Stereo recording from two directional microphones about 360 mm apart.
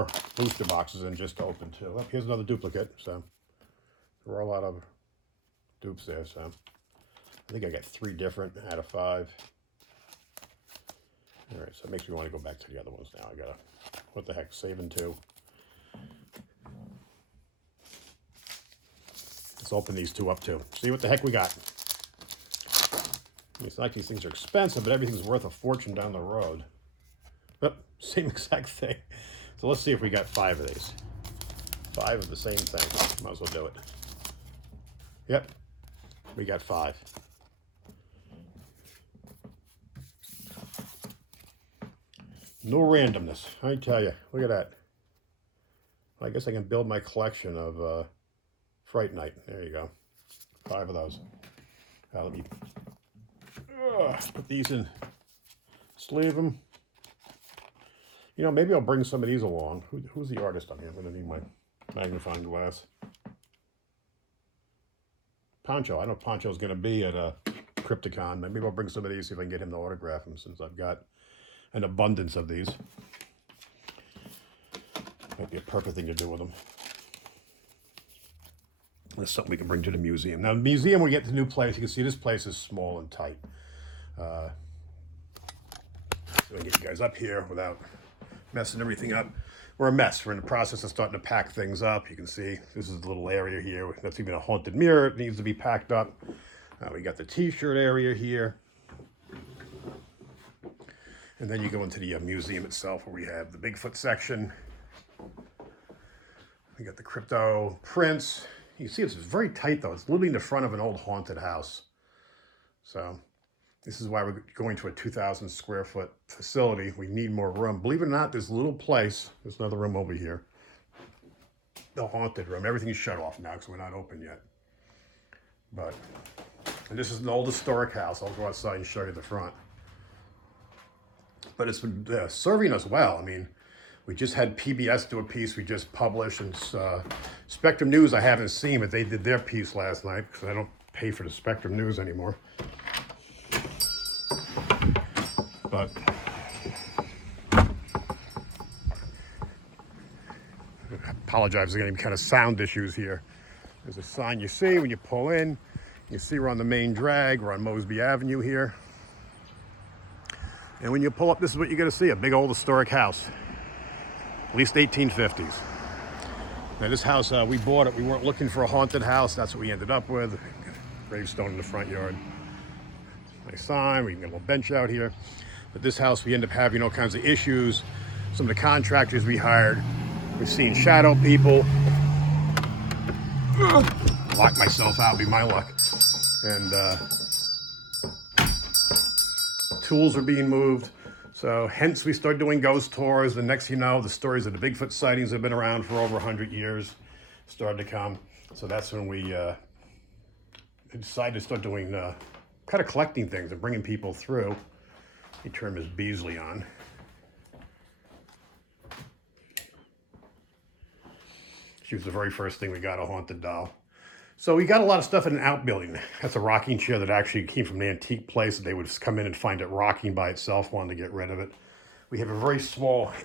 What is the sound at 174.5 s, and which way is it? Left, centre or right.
Speech, centre.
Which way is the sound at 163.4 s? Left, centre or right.
Left.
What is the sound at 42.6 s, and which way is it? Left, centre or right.
Speech, right.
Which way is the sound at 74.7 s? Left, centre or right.
Centre.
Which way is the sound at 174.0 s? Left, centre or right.
Right.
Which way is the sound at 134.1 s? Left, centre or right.
Centre.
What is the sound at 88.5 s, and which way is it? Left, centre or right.
Speech, centre.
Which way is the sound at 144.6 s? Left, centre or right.
Centre.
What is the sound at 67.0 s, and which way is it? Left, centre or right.
Speech, centre.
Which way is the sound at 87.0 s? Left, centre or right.
Right.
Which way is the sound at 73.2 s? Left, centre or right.
Centre.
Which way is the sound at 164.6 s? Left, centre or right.
Centre.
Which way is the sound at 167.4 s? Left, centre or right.
Right.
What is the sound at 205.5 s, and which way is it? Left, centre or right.
Speech, centre.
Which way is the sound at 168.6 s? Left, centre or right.
Centre.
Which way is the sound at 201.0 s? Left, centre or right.
Centre.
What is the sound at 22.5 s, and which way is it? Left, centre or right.
Speech, centre.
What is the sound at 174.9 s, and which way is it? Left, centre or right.
Speech, right.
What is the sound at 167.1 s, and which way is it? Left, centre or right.
Speech, centre.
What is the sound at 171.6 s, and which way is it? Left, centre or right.
Speech, right.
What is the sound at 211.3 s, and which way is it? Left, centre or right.
Speech, centre.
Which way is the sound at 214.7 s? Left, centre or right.
Centre.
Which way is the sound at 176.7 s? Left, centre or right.
Right.